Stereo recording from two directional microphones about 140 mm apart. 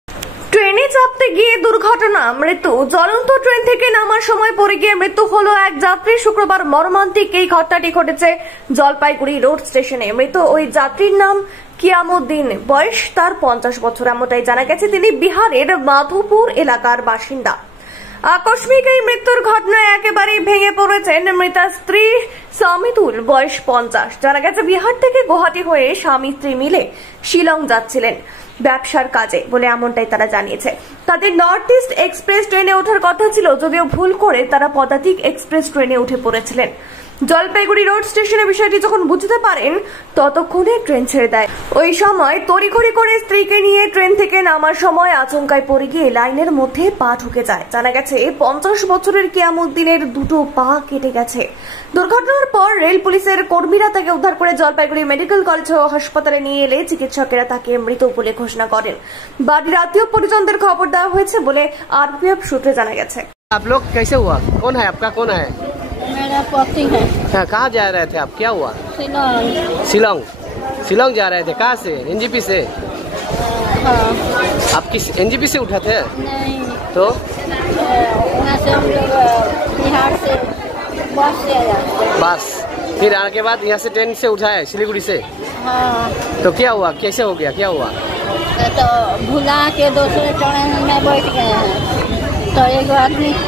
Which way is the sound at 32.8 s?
15° right (ahead or behind).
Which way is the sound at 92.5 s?
5° right (ahead or behind).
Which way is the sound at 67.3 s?
25° left (ahead or behind).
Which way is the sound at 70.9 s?
35° left (ahead or behind).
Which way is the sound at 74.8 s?
40° left (ahead or behind).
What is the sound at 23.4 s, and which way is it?
A woman's voice, 15° right (ahead or behind).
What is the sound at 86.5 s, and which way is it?
Speech, 30° left (ahead or behind).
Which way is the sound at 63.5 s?
15° left (ahead or behind).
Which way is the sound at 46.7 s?
25° right (ahead or behind).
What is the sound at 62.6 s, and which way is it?
A woman's voice, 15° right (ahead or behind).